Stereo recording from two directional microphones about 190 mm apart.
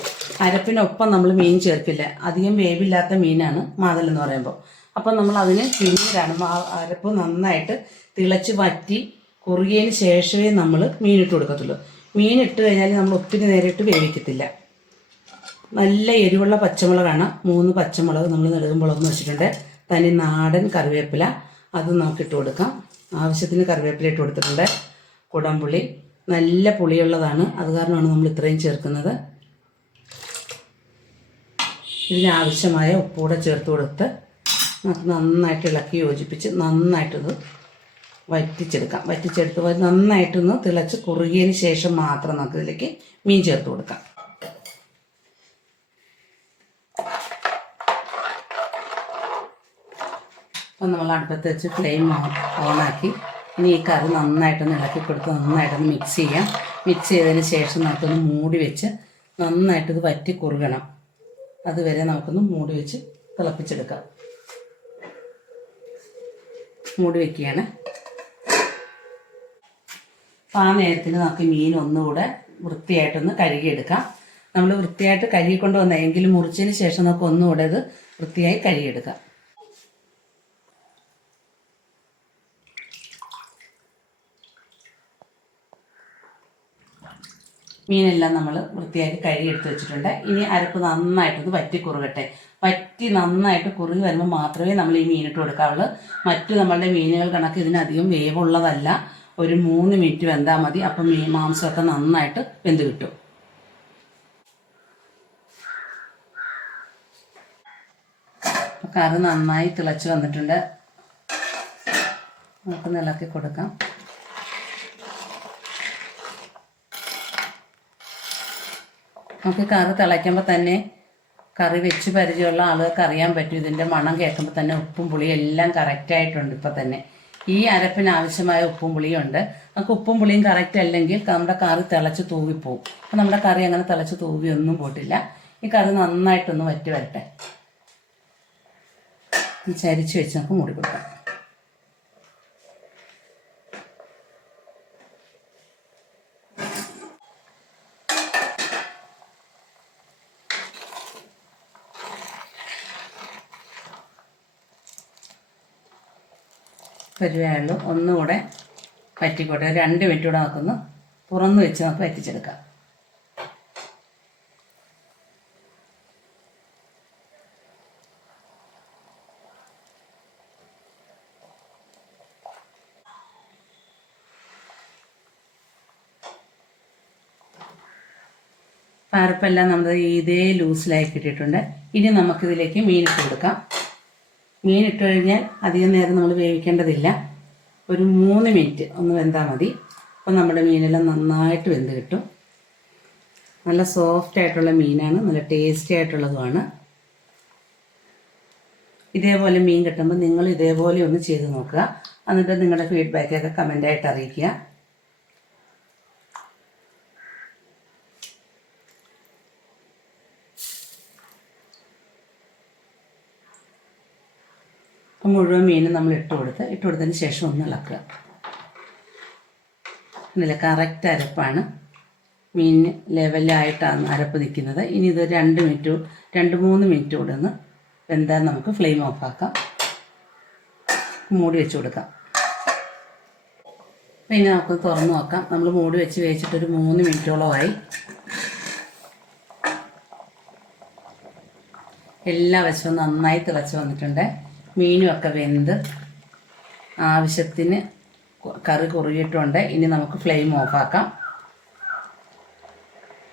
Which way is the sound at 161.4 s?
45° left (ahead or behind).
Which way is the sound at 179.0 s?
50° left (ahead or behind).